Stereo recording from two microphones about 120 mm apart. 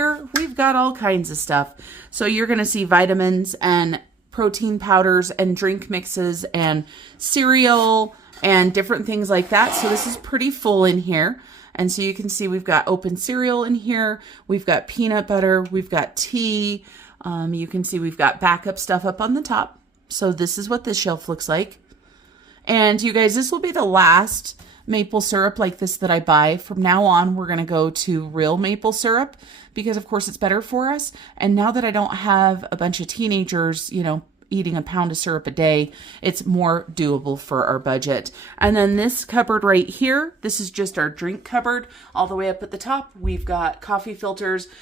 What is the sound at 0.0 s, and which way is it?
Speech, 15° right (ahead or behind).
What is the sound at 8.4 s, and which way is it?
A woman's voice, 25° right (ahead or behind).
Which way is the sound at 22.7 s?
30° right (ahead or behind).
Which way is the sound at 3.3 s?
35° right (ahead or behind).